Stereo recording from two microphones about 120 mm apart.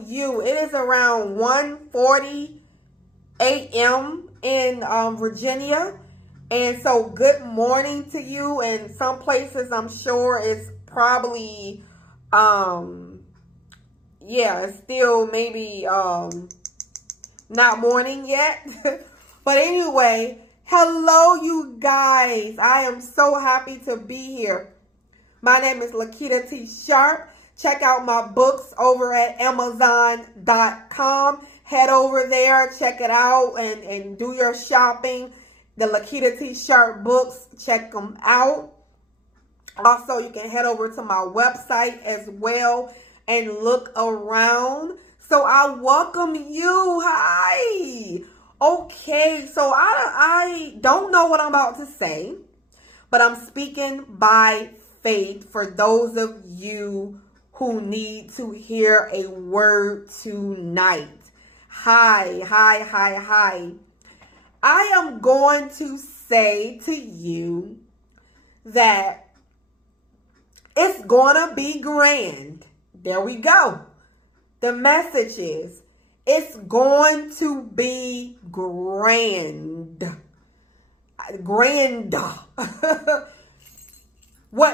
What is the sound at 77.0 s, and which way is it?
Speech, 20° left (ahead or behind).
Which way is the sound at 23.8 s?
20° left (ahead or behind).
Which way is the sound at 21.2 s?
20° left (ahead or behind).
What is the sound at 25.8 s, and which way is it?
A woman's voice, 20° left (ahead or behind).